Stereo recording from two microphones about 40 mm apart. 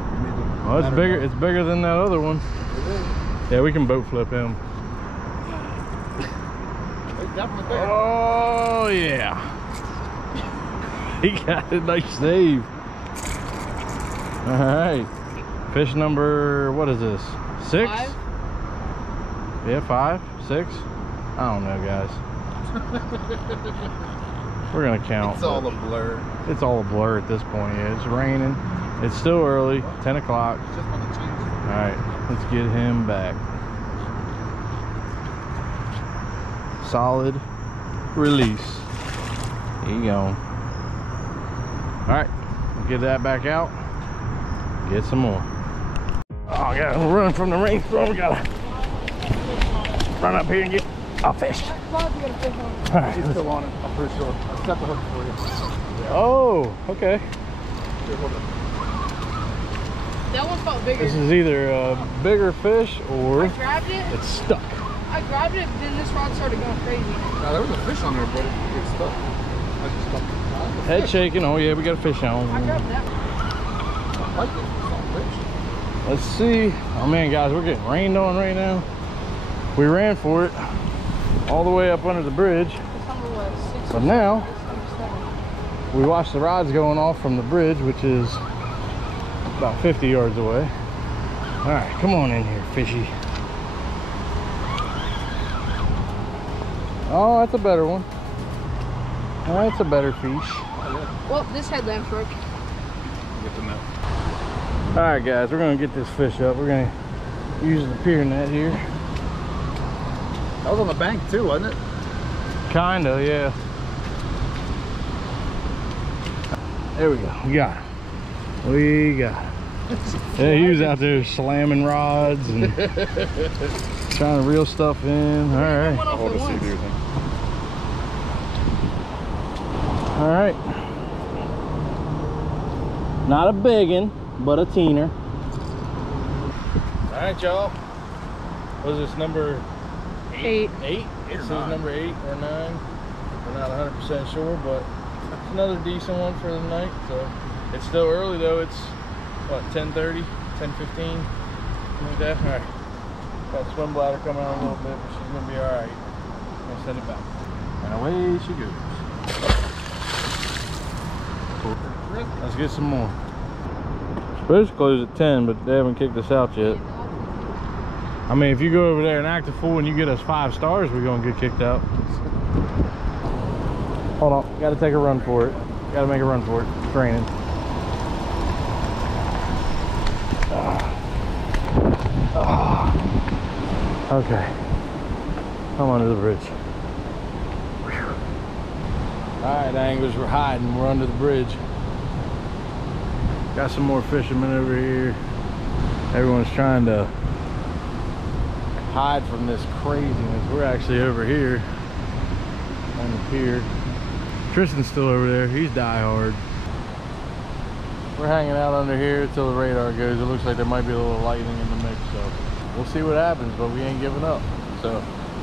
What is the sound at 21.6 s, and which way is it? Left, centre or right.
Speech, left.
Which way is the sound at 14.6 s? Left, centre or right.
Centre.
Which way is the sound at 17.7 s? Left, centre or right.
Left.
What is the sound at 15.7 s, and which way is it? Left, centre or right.
Speech, left.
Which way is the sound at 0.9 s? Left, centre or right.
Left.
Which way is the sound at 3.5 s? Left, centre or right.
Left.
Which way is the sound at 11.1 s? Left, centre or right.
Left.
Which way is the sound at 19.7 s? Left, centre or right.
Left.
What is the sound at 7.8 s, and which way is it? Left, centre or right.
Speech, left.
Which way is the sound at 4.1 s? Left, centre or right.
Left.